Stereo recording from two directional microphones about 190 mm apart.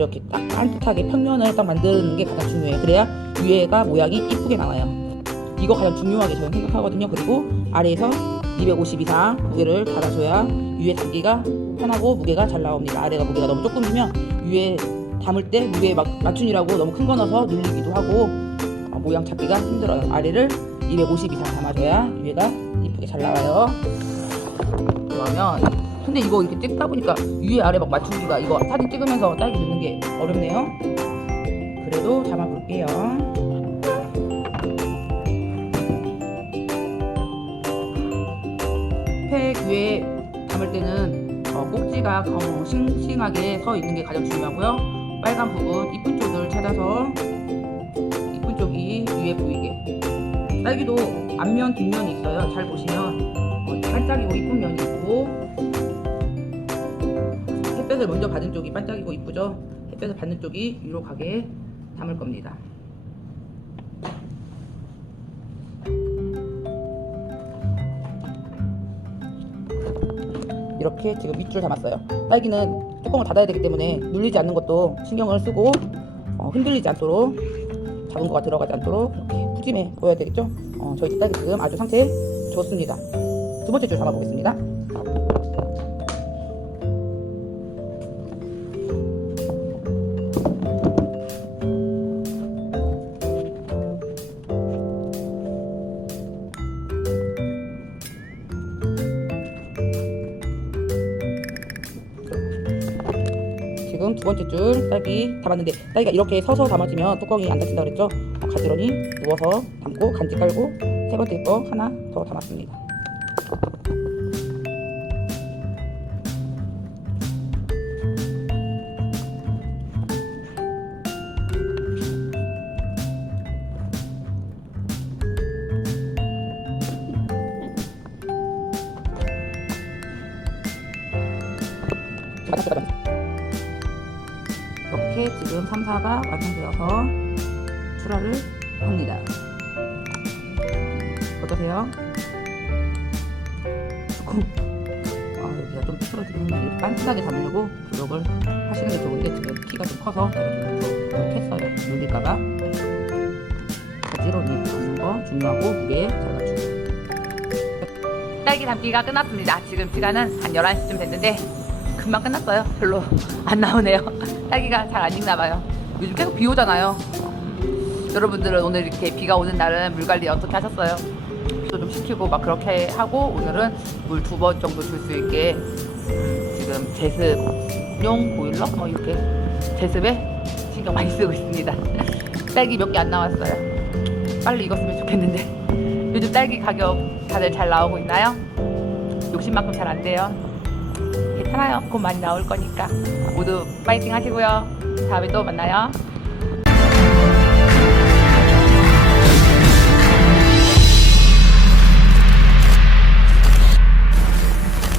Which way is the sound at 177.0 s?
15° left (ahead or behind).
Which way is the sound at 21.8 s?
35° right (ahead or behind).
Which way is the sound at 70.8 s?
15° right (ahead or behind).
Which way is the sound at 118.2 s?
Centre (ahead or behind).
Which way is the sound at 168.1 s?
15° left (ahead or behind).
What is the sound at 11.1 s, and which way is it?
Speech, 30° right (ahead or behind).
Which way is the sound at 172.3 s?
15° left (ahead or behind).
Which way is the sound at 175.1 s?
15° left (ahead or behind).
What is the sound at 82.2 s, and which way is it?
Music, 10° left (ahead or behind).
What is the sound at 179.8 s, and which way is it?
Speech, 15° left (ahead or behind).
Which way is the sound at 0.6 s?
30° right (ahead or behind).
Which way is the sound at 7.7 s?
35° right (ahead or behind).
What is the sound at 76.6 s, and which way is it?
Speech, 25° right (ahead or behind).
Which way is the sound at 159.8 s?
15° left (ahead or behind).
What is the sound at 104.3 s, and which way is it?
Speech, 30° right (ahead or behind).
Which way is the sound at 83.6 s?
20° right (ahead or behind).